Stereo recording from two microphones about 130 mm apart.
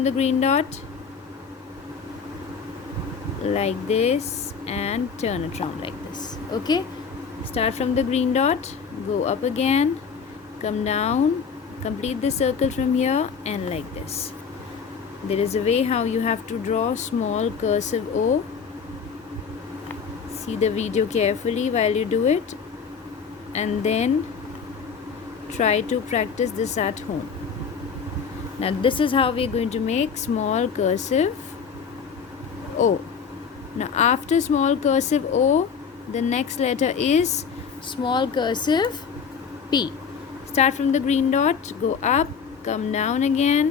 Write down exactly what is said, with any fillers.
the green dot like this and turn it around like this. Okay, start from the green dot, go up again, come down, complete the circle from here and like this. There is a way how you have to draw small cursive O. See the video carefully while you do it, and then try to practice this at home. Now this is how we are going to make small cursive O. Now after small cursive O, the next letter is small cursive P. Start from the green dot, go up, come down again,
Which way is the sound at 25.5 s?
60° left (ahead or behind).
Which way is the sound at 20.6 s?
60° left (ahead or behind).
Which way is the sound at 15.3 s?
55° left (ahead or behind).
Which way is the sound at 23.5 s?
60° left (ahead or behind).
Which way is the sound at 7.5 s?
50° left (ahead or behind).